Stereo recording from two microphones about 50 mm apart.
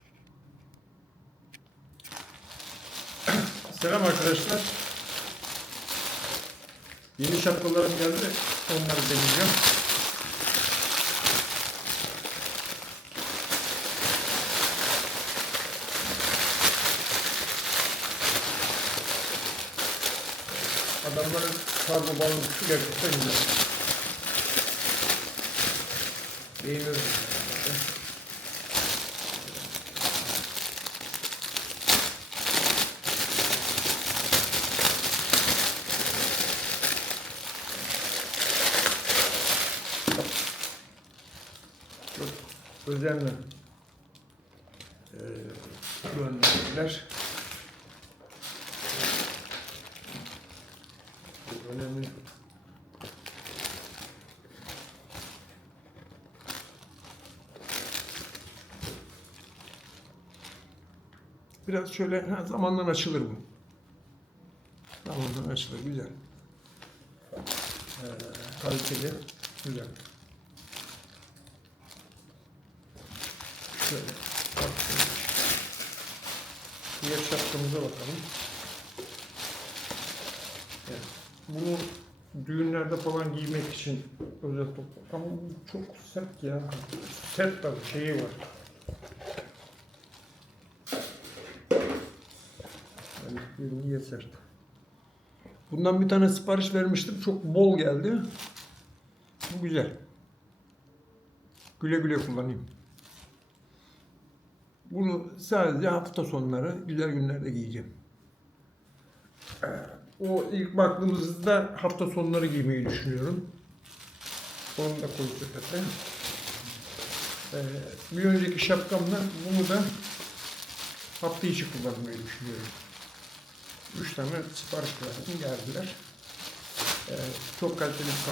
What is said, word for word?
Selam arkadaşlar. Yeni şapkalarım geldi. Onları deneyeceğim. Adamların kargo bağlantısı gerçekten güzel. Beğeniyorum. Çok özenli ee, önlemler. Önemli. Biraz şöyle ha, zamanla açılır bu. Zamanla açılır. Güzel. Ee, kaliteli. Güzel. Şöyle. Diğer şapkamıza bakalım. Evet. Bunu düğünlerde falan giymek için özel toplam. Ama bu çok sert ya. Sert tabii şeyi var. Yani niye sert? Bundan bir tane sipariş vermiştim. Çok bol geldi. Bu güzel. Güle güle kullanayım. Bunu sadece hafta sonları, güzel günlerde giyeceğim. O ilk baktığımızda hafta sonları giymeyi düşünüyorum. Onu da koyduk zaten. Ee, bir önceki şapkamla bunu da hafta içi kullanmayı düşünüyorum. Üç tane sipariş verdim, geldiler. Ee, çok kaliteli bir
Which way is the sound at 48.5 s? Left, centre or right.
Centre.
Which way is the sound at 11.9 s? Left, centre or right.
Centre.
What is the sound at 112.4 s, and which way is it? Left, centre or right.
A man's voice, left.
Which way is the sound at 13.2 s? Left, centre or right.
Centre.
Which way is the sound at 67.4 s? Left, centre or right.
Centre.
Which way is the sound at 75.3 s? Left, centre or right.
Left.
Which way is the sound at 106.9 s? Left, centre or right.
Centre.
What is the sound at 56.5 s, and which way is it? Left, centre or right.
Crushing, centre.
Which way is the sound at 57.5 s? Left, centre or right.
Centre.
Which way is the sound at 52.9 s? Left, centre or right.
Centre.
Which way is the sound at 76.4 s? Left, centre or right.
Centre.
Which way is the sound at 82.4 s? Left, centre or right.
Centre.